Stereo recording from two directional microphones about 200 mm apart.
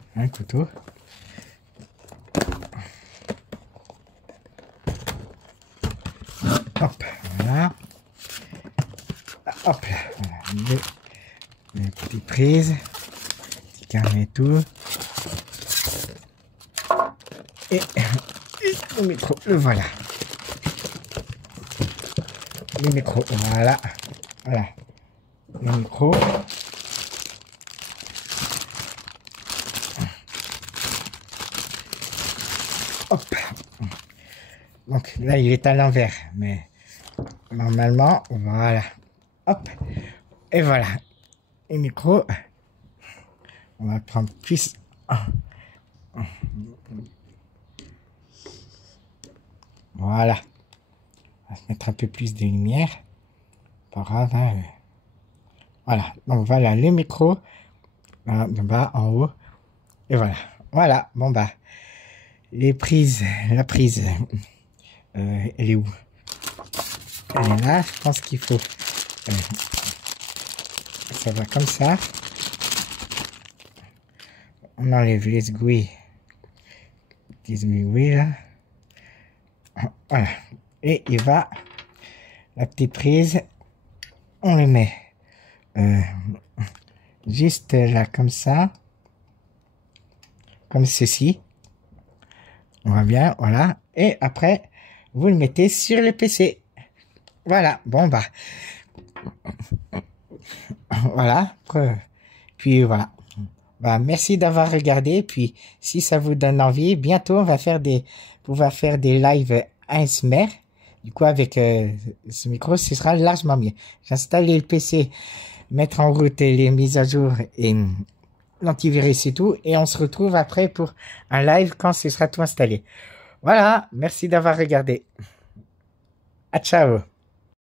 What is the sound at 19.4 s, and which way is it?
Speech, 55° left (ahead or behind).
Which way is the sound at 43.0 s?
45° left (ahead or behind).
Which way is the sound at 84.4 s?
40° left (ahead or behind).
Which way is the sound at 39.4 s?
50° left (ahead or behind).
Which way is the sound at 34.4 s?
55° left (ahead or behind).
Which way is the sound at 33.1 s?
55° left (ahead or behind).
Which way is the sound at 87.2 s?
45° left (ahead or behind).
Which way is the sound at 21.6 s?
10° left (ahead or behind).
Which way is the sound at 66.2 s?
15° right (ahead or behind).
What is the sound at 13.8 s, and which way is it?
Speech, 55° left (ahead or behind).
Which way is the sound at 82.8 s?
50° left (ahead or behind).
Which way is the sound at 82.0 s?
55° left (ahead or behind).